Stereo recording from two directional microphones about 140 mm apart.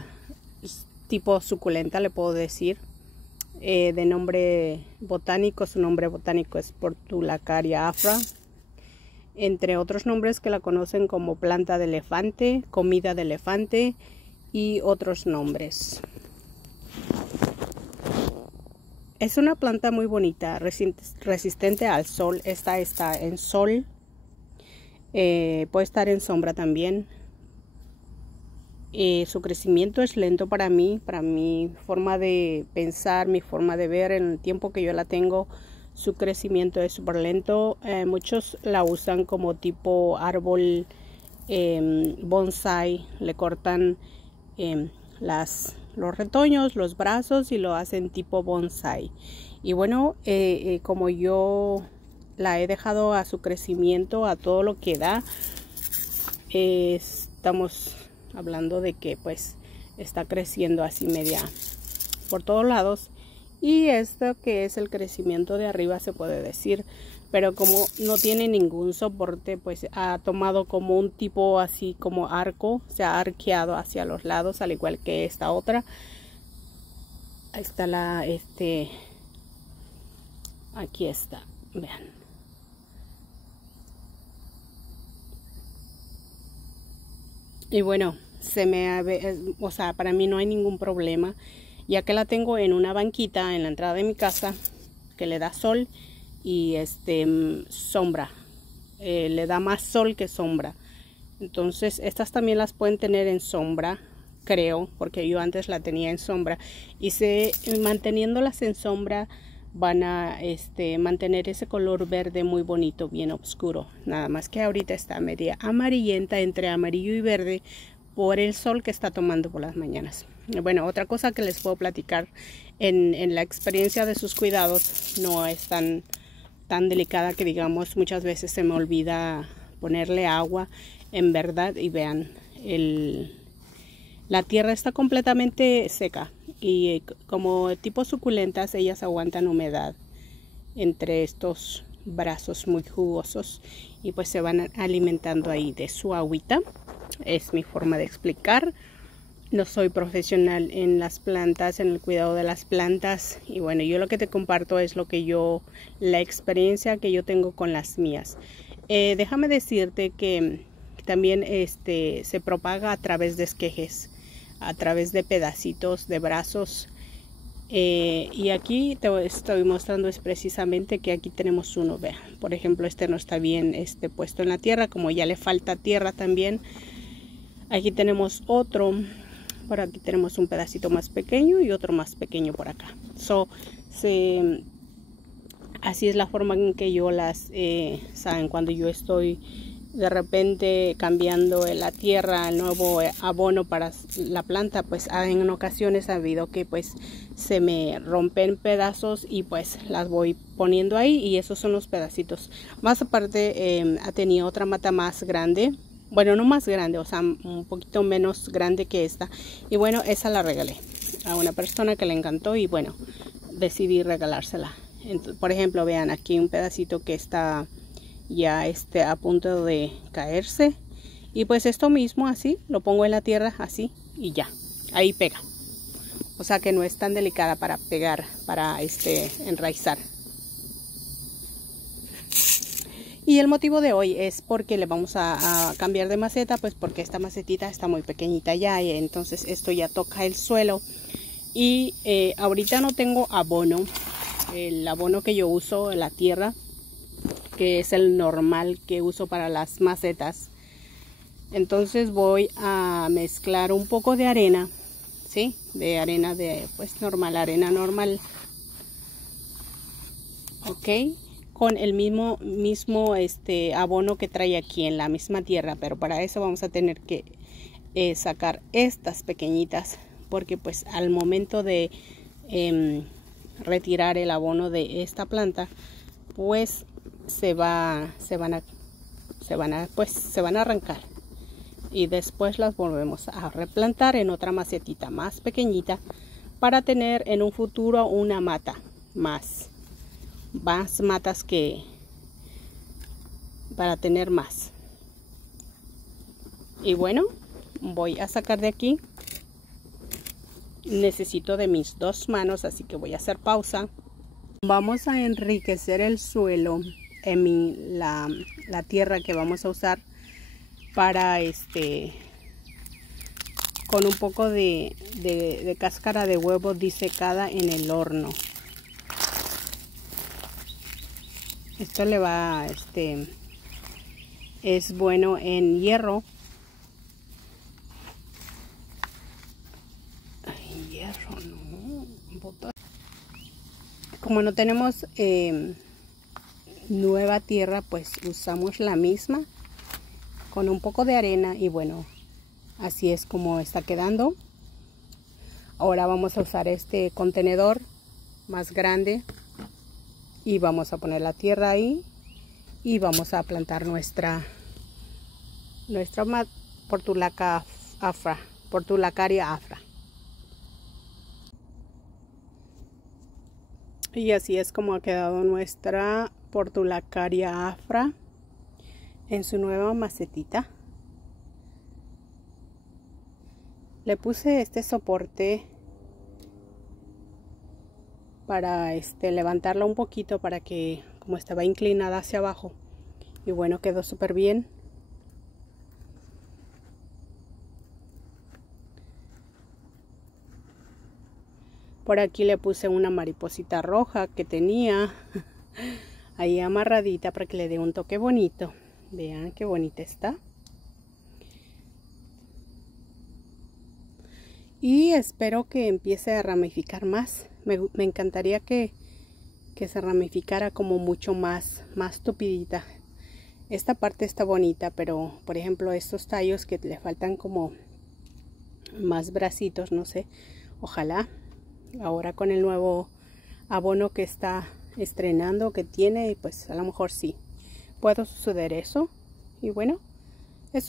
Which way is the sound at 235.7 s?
5° right (ahead or behind).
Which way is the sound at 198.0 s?
Centre (ahead or behind).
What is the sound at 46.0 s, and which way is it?
Speech, centre (ahead or behind).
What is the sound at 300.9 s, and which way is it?
Speech, 10° left (ahead or behind).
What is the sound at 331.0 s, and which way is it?
Music, 15° left (ahead or behind).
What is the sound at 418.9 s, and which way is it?
A woman's voice, 10° right (ahead or behind).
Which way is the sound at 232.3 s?
5° left (ahead or behind).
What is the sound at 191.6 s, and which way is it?
Speech, 5° left (ahead or behind).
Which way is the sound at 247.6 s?
10° left (ahead or behind).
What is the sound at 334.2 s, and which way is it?
Speech, 20° left (ahead or behind).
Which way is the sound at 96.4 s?
Centre (ahead or behind).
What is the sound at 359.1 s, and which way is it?
A woman's voice, centre (ahead or behind).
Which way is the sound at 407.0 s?
10° right (ahead or behind).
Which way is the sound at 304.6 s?
30° left (ahead or behind).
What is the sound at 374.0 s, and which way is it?
Speech, 10° right (ahead or behind).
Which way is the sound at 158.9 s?
5° left (ahead or behind).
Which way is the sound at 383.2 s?
10° right (ahead or behind).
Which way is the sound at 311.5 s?
10° right (ahead or behind).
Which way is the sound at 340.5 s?
20° left (ahead or behind).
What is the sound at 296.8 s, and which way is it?
Speech, 5° left (ahead or behind).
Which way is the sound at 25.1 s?
5° right (ahead or behind).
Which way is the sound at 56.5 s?
10° left (ahead or behind).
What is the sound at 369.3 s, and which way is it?
Speech, 10° right (ahead or behind).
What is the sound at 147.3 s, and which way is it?
A woman's voice, 10° left (ahead or behind).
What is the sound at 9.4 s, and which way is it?
Speech, 15° left (ahead or behind).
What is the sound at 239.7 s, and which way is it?
Speech, 15° right (ahead or behind).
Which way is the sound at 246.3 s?
20° left (ahead or behind).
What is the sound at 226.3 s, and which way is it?
Speech, 5° right (ahead or behind).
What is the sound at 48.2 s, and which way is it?
Speech, 5° right (ahead or behind).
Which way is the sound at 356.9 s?
5° right (ahead or behind).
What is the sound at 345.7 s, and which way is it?
Speech, 20° left (ahead or behind).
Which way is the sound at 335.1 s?
25° left (ahead or behind).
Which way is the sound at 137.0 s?
5° left (ahead or behind).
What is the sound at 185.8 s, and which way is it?
A woman's voice, 10° left (ahead or behind).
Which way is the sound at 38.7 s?
5° right (ahead or behind).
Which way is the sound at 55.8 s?
30° left (ahead or behind).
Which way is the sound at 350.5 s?
30° left (ahead or behind).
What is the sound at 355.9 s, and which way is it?
Speech, 15° left (ahead or behind).